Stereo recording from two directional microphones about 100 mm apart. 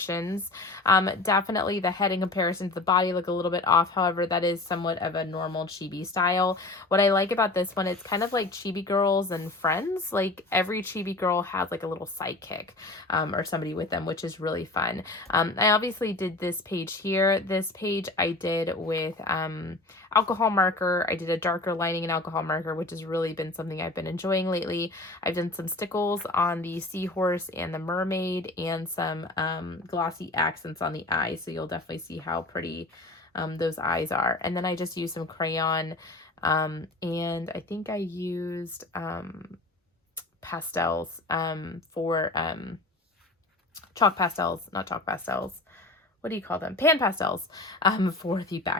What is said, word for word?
Um, definitely the head in comparison to the body look a little bit off. However, that is somewhat of a normal chibi style. What I like about this one, it's kind of like Chibi Girls and Friends. Like every chibi girl has like a little sidekick um, or somebody with them, which is really fun. Um, I obviously did this page here. This page I did with um, alcohol marker. I did a darker lining and alcohol marker, which has really been something I've been enjoying lately. I've done some stickles on the seahorse and the mermaid and some um, glossy accents on the eyes, so you'll definitely see how pretty um, those eyes are. And then I just used some crayon um, and I think I used um, pastels um, for um, chalk pastels, not chalk pastels. What do you call them? Pan pastels um, for the back.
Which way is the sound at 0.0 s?
30° left (ahead or behind).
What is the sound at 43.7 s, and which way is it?
Speech, 35° left (ahead or behind).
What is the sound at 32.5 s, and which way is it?
Speech, 35° left (ahead or behind).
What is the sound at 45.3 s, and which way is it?
Speech, 25° left (ahead or behind).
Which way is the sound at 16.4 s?
25° left (ahead or behind).